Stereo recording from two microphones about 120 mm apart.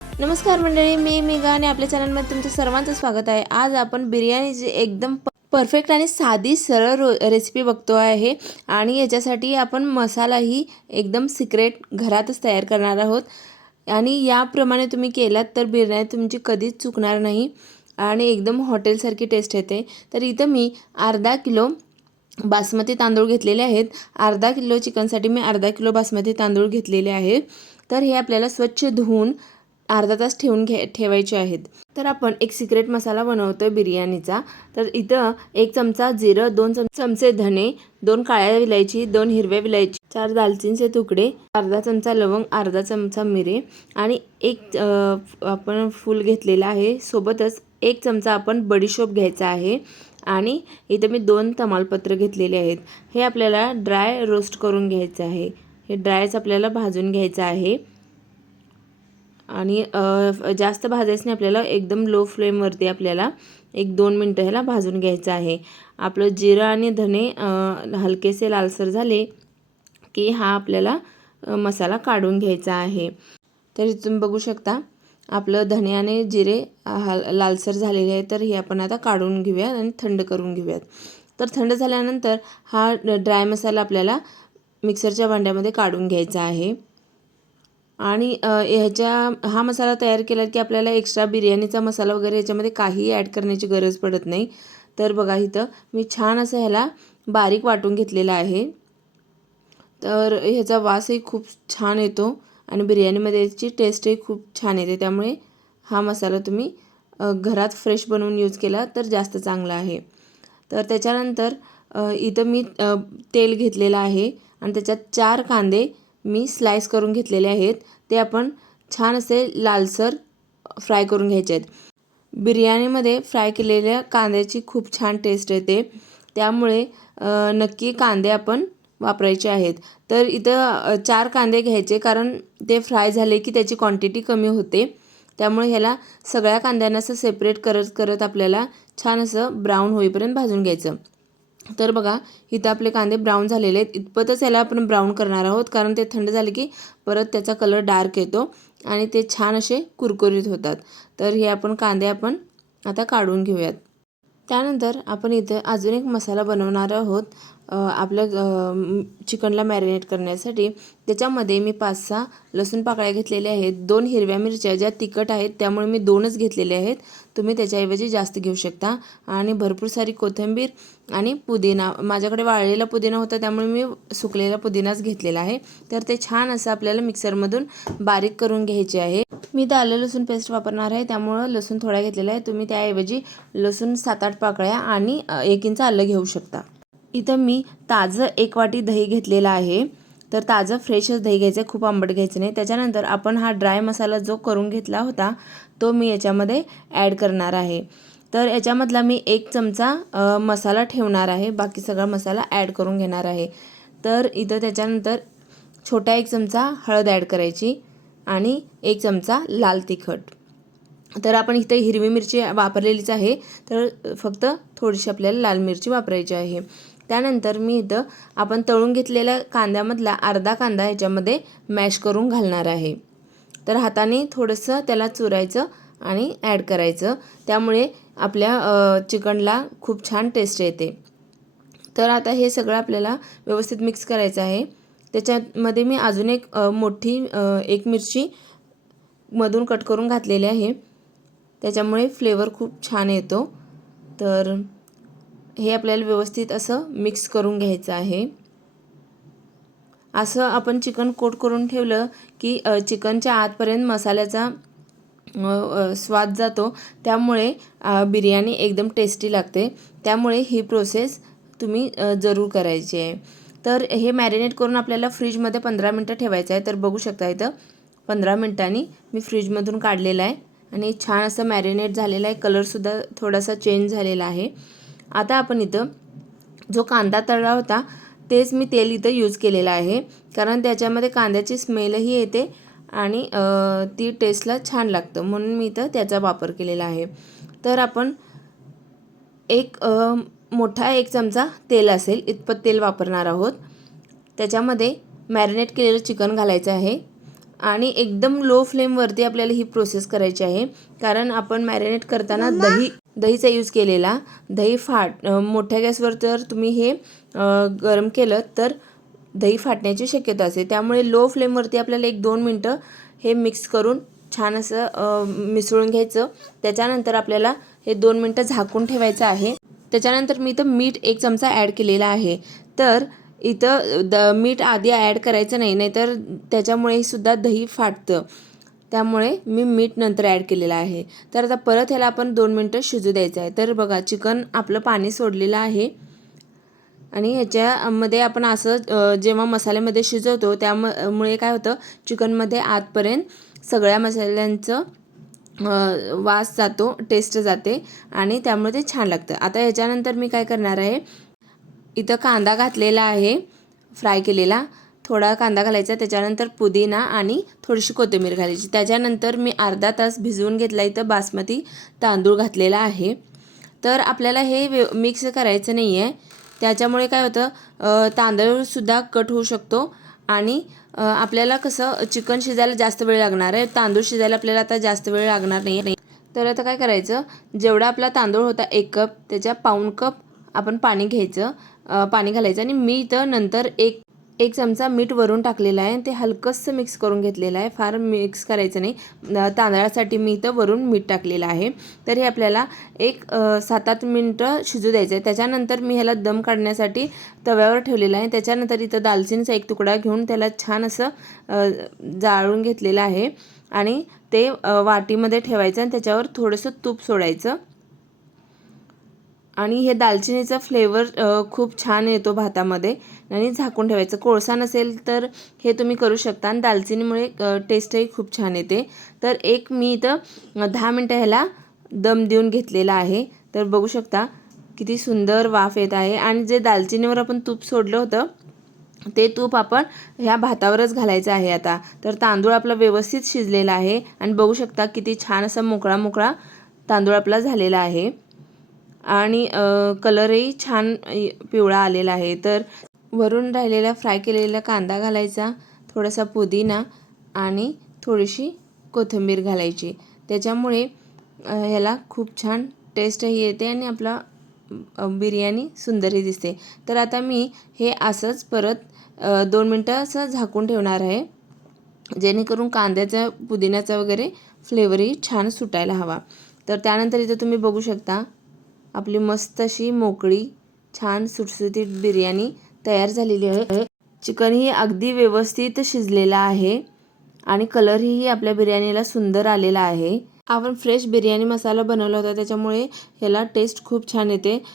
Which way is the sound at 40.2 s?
25° right (ahead or behind).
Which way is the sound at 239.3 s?
20° right (ahead or behind).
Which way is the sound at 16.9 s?
40° right (ahead or behind).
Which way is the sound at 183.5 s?
15° right (ahead or behind).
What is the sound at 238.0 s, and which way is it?
Speech, 45° right (ahead or behind).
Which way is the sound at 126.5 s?
25° right (ahead or behind).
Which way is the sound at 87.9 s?
25° right (ahead or behind).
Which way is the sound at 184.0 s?
30° right (ahead or behind).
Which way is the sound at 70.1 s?
15° right (ahead or behind).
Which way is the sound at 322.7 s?
25° right (ahead or behind).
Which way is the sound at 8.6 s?
25° right (ahead or behind).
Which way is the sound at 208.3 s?
25° right (ahead or behind).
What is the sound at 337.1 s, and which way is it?
A woman's voice, 25° right (ahead or behind).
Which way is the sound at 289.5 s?
25° right (ahead or behind).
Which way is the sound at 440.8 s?
5° right (ahead or behind).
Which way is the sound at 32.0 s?
25° right (ahead or behind).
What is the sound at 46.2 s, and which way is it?
A woman's voice, 25° right (ahead or behind).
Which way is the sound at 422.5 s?
25° right (ahead or behind).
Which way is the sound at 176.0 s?
25° right (ahead or behind).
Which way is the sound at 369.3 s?
35° right (ahead or behind).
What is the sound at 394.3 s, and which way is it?
Speech, 30° right (ahead or behind).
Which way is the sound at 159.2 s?
40° right (ahead or behind).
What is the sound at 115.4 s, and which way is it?
A woman's voice, 35° right (ahead or behind).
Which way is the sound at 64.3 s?
20° right (ahead or behind).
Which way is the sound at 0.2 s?
30° right (ahead or behind).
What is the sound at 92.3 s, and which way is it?
Speech, 30° right (ahead or behind).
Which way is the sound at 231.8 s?
30° right (ahead or behind).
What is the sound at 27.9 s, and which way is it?
A woman's voice, 25° right (ahead or behind).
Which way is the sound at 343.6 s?
25° right (ahead or behind).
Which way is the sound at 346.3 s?
30° right (ahead or behind).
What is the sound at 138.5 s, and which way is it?
Speech, 35° right (ahead or behind).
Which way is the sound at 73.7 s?
35° right (ahead or behind).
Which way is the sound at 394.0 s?
15° right (ahead or behind).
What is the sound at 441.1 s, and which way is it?
A woman's voice, 15° right (ahead or behind).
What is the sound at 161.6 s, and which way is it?
A woman's voice, 25° right (ahead or behind).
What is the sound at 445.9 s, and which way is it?
A woman's voice, 25° right (ahead or behind).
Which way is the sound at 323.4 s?
25° right (ahead or behind).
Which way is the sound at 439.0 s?
15° right (ahead or behind).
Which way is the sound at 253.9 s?
25° right (ahead or behind).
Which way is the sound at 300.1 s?
30° right (ahead or behind).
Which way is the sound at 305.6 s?
25° right (ahead or behind).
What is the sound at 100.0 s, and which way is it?
Speech, 30° right (ahead or behind).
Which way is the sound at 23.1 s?
35° right (ahead or behind).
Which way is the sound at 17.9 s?
25° right (ahead or behind).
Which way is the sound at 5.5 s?
35° right (ahead or behind).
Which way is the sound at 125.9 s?
25° right (ahead or behind).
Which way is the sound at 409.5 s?
20° right (ahead or behind).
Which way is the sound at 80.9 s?
15° right (ahead or behind).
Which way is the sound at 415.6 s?
15° right (ahead or behind).